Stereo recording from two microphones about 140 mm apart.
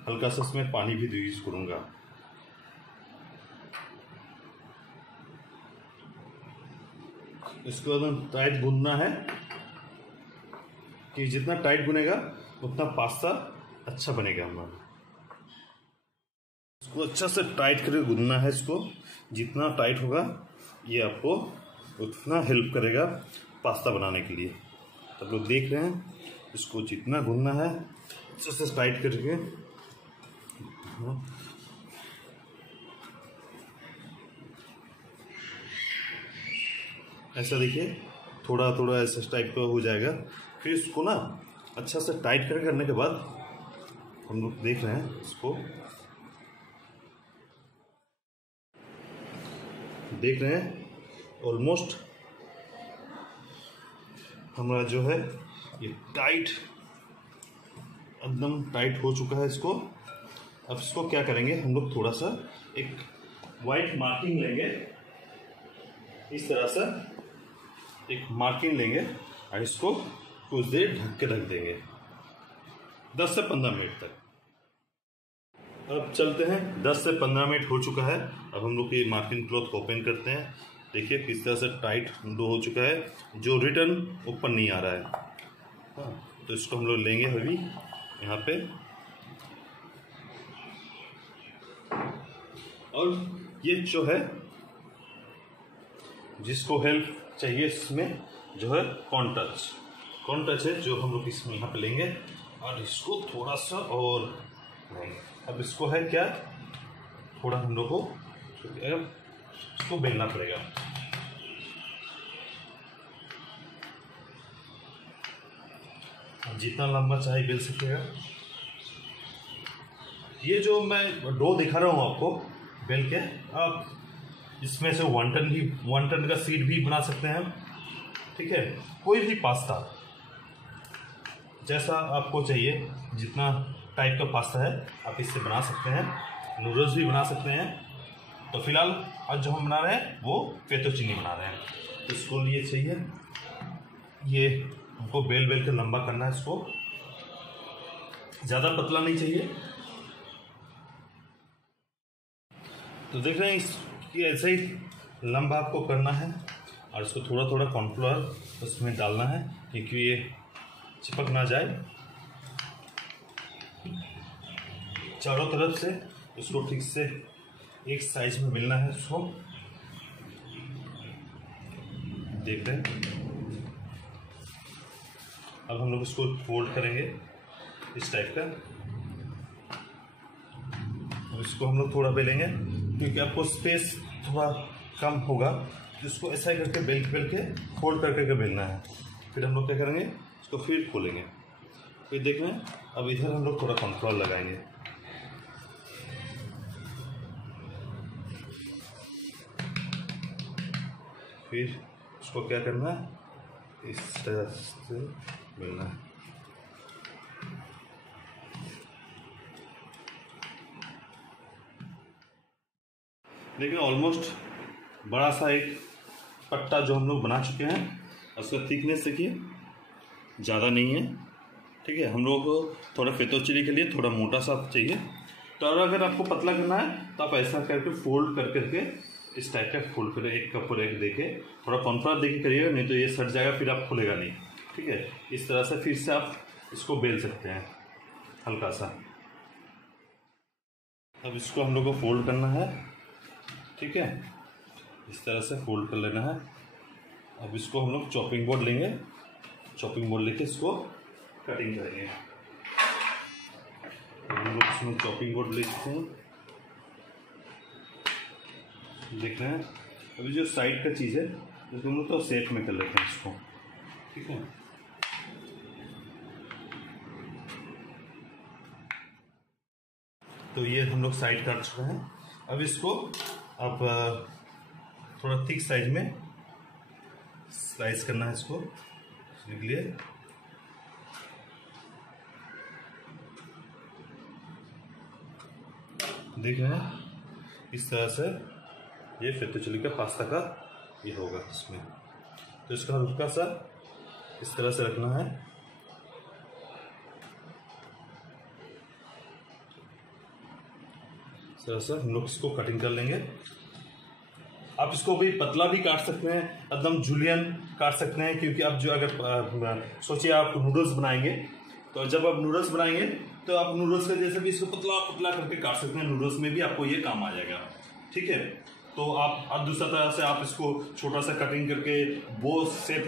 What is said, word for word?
हल्का सा इसमें पानी भी यूज करूंगा। इसको एकदम टाइट गूंदना है कि जितना टाइट गुनेगा उतना पास्ता अच्छा बनेगा हमारा। इसको अच्छा से टाइट करके गूंदना है। इसको जितना टाइट होगा ये आपको उतना हेल्प करेगा पास्ता बनाने के लिए। आप लोग देख रहे हैं, इसको जितना गूंदना है अच्छे से टाइट करके ऐसा देखिए थोड़ा थोड़ा ऐसा टाइप का हो जाएगा। फिर इसको ना अच्छा से टाइट करके करने के बाद हम लोग देख रहे हैं, इसको देख रहे हैं ऑलमोस्ट हमारा जो है ये टाइट एकदम टाइट हो चुका है। इसको अब इसको क्या करेंगे, हम लोग थोड़ा सा एक वाइट मार्किंग लेंगे। इस तरह से एक मार्किंग लेंगे और इसको कुछ देर ढक के रख देंगे दस से पंद्रह मिनट तक। अब चलते हैं, दस से पंद्रह मिनट हो चुका है। अब हम लोग ये मार्किंग क्लॉथ ओपन करते हैं। देखिए किस तरह से टाइट डो हो चुका है, जो रिटर्न ऊपर नहीं आ रहा है। हाँ, तो इसको हम लोग लेंगे अभी यहाँ पे और ये जो है जिसको हेल्प चाहिए इसमें जो है कॉर्न टच कॉर्न टच है जो हम लोग इसमें यहाँ पे लेंगे और इसको थोड़ा सा और लेंगे। अब इसको है क्या, थोड़ा हम लोग को इसको बेलना पड़ेगा। जितना लंबा चाहे बेल सकेगा। ये जो मैं डो दिखा रहा हूँ आपको बेल के, आप इसमें से वन टन भी वन टन का सीड भी बना सकते हैं। ठीक है, कोई भी पास्ता जैसा आपको चाहिए, जितना टाइप का पास्ता है आप इससे बना सकते हैं। नूडल्स भी बना सकते हैं। तो फिलहाल आज जो हम बना रहे हैं वो फेटोचिनी बना रहे हैं। तो इसको लिए चाहिए, ये हमको बेल बेल के लंबा करना है। इसको ज़्यादा पतला नहीं चाहिए। तो देख रहे हैं इसकी ऐसे ही लंबा आपको करना है और इसको थोड़ा थोड़ा कॉर्नफ्लोर उसमें डालना है क्योंकि ये चिपक ना जाए। चारों तरफ से उसको ठीक से एक साइज में मिलना है। इसको देख रहे हैं। अब हम लोग इसको फोल्ड करेंगे इस टाइप का। इसको हम लोग थोड़ा बेलेंगे क्योंकि आपको स्पेस थोड़ा कम होगा, जिसको ऐसा ही करके बेल बेल के फोल्ड करके के बेलना है। फिर हम लोग क्या करेंगे, इसको फिर खोलेंगे। फिर देखें, अब इधर हम लोग थोड़ा कंट्रोल लगाएंगे। फिर इसको क्या करना है, इस तरह से बेलना है। देखिए ऑलमोस्ट बड़ा सा एक पट्टा जो हम लोग बना चुके हैं। उसका थिकनेस देखिए ज़्यादा नहीं है, ठीक है। हम लोगों को थोड़ा फेतोचिली के लिए थोड़ा मोटा सा चाहिए। तो अगर आपको पतला करना है तो आप ऐसा करके फोल्ड कर करके इस टाइप का फोल्ड करें, एक कप और एक देके थोड़ा कॉन्फ्रास्ट देके करिएगा, नहीं तो ये सट जाएगा, फिर आप खुलेगा नहीं, ठीक है। इस तरह से फिर से आप इसको बेल सकते हैं हल्का सा। अब इसको हम लोग को फोल्ड करना है, ठीक है। इस तरह से फोल्ड कर लेना है। अब इसको हम लोग चॉपिंग बोर्ड लेंगे, चॉपिंग बोर्ड लेके इसको कटिंग करेंगे। हम लोग इसमें चॉपिंग बोर्ड लेते हैं, देख रहे हैं। अभी जो साइड का चीज़ है तो हम लोग तो सेट में कर लेते हैं इसको, ठीक है। तो ये हम लोग साइड काट चुके हैं। अब इसको अब थोड़ा थिक साइज में स्लाइस करना है इसको, इसके लिए देख रहे हैं। इस तरह से ये फेतोचिली का पास्ता का ये होगा इसमें। तो इसका हल्का सा इस तरह से रखना है। इस तरह से हम लोग इसको कटिंग कर लेंगे। आप इसको भी पतला भी काट सकते हैं, एकदम जूलियन काट सकते हैं, क्योंकि आप जो अगर सोचिए आप नूडल्स बनाएंगे, तो जब आप नूडल्स बनाएंगे तो आप नूडल्स का जैसे भी इसको पतला पतला करके काट सकते हैं। नूडल्स में भी आपको ये काम आ जाएगा, ठीक है। तो आप अब दूसरा तरह से आप इसको छोटा सा कटिंग करके वो शेप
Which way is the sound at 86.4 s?
30° left (ahead or behind).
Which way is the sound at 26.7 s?
15° left (ahead or behind).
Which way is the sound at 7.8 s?
30° left (ahead or behind).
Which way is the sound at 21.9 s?
20° left (ahead or behind).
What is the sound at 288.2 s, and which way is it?
A man's voice, 15° left (ahead or behind).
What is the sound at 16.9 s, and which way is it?
A man's voice, 25° left (ahead or behind).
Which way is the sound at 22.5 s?
35° left (ahead or behind).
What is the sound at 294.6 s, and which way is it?
Speech, 30° left (ahead or behind).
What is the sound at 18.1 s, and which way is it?
A man's voice, 20° left (ahead or behind).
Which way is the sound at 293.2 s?
20° left (ahead or behind).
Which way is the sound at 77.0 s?
20° left (ahead or behind).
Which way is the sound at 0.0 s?
30° left (ahead or behind).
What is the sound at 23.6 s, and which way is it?
Speech, 30° left (ahead or behind).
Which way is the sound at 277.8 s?
Centre (ahead or behind).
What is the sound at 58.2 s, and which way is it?
A man's voice, 30° left (ahead or behind).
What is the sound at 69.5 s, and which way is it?
Speech, 20° left (ahead or behind).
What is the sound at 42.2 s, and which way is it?
Speech, 20° left (ahead or behind).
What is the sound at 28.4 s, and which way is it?
Speech, 20° left (ahead or behind).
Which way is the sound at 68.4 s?
20° left (ahead or behind).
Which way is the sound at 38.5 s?
25° left (ahead or behind).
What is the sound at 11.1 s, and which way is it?
Speech, 30° left (ahead or behind).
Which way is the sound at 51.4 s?
15° left (ahead or behind).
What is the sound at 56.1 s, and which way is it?
Speech, 30° left (ahead or behind).